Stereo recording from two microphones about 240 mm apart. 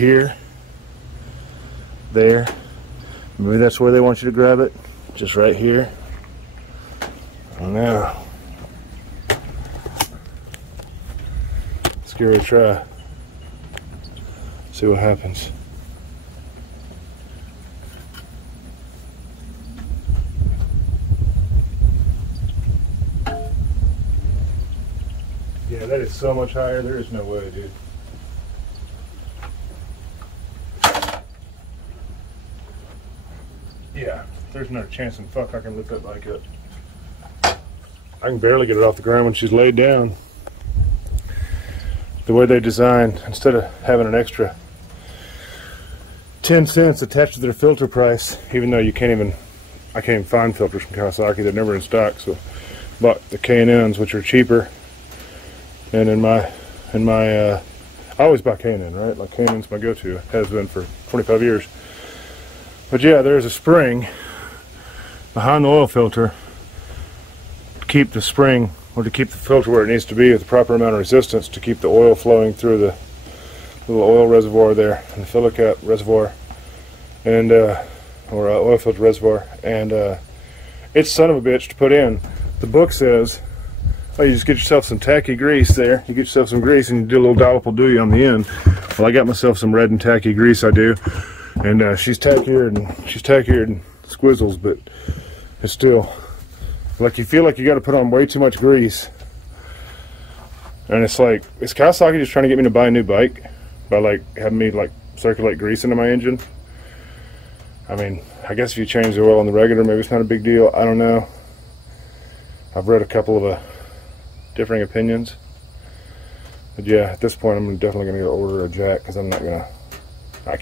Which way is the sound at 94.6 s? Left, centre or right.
Left.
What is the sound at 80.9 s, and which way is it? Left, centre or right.
Speech, centre.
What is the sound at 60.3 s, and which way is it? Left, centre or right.
Speech, centre.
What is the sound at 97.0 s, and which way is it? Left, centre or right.
Speech, centre.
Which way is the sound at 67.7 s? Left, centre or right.
Centre.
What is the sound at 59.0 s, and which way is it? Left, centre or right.
Speech, left.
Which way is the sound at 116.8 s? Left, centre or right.
Centre.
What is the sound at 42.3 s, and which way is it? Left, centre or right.
Speech, centre.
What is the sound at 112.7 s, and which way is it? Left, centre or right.
Speech, centre.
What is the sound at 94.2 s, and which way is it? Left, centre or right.
Speech, centre.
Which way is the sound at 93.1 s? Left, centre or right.
Centre.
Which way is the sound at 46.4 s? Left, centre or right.
Centre.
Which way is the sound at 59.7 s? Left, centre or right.
Centre.